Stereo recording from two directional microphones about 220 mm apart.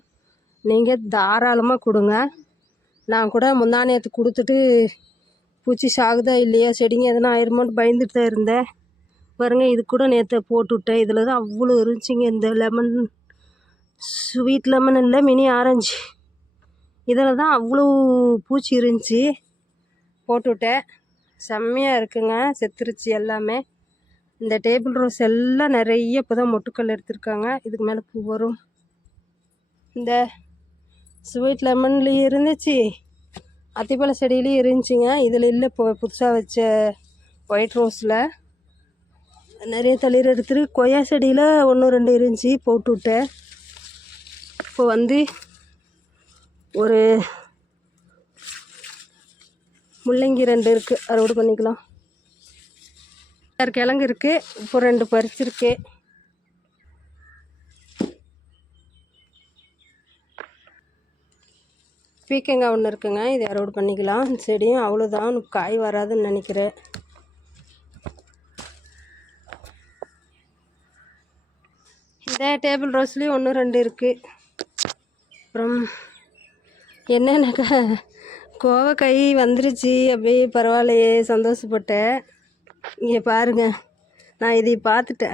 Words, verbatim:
நீங்கள் தாராளமாக கொடுங்க. நான் கூட முந்தானியத்தை கொடுத்துட்டு பூச்சி சாகுதா இல்லையா, செடிங்க எதனா ஆயிருமோன்னு பயந்துட்டு தான் இருந்தேன். பாருங்கள், இது கூட நேற்று போட்டுவிட்டேன். இதில் தான் அவ்வளோ இருந்துச்சிங்க. இந்த லெமன், ஸ்வீட் லெமன் இல்லை, மினி ஆரஞ்சு, இதில் தான் அவ்வளோ பூச்சி இருந்துச்சு. போட்டுவிட்டேன். செம்மையாக இருக்குங்க, செத்துருச்சு எல்லாமே. இந்த டேபிள் ரோஸ் எல்லாம் நிறைய இப்போ தான் மொட்டுக்கள் எடுத்திருக்காங்க. இதுக்கு மேலே பூ வரும். இந்த ஸ்வீட் லெமன்லேயும் இருந்துச்சு, அத்திப்பழ செடியிலையும் இருந்துச்சுங்க. இதில் இல்லை, இப்போ புதுசாக வச்ச ஒயிட் ரோஸில் நிறைய தளிர் எடுத்துட்டு கொய்யா செடியில் ஒன்று ரெண்டு இருந்துச்சு, போட்டுவிட்டேன். இப்போ வந்து ஒரு முள்ளங்கி ரெண்டு இருக்குது, அறுவடை பண்ணிக்கலாம். கிழங்கு இருக்குது, இப்போ ரெண்டு பறிச்சிருக்கு. பீக்கங்காய் ஒன்று இருக்குங்க, இது அறுவடை பண்ணிக்கலாம். செடியும் அவ்வளோதான், காய் வராதுன்னு நினைக்கிறேன். இந்த டேபிள் ரோஸ்லேயும் ஒன்று ரெண்டு இருக்குது. அப்புறம் என்னென்னாக்கா கோவக்காய் வந்துருச்சு, அப்படியே பரவாயில்லையே சந்தோஷப்பட்டேன். இங்கே பாருங்கள், நான் இதை பார்த்துட்டேன்.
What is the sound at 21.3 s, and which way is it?
Speech, 10° left (ahead or behind).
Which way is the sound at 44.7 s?
Centre (ahead or behind).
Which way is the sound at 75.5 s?
15° left (ahead or behind).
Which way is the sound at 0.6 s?
15° left (ahead or behind).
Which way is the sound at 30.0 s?
5° left (ahead or behind).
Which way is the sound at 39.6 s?
20° left (ahead or behind).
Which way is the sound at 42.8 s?
15° left (ahead or behind).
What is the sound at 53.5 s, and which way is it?
Speech, 5° left (ahead or behind).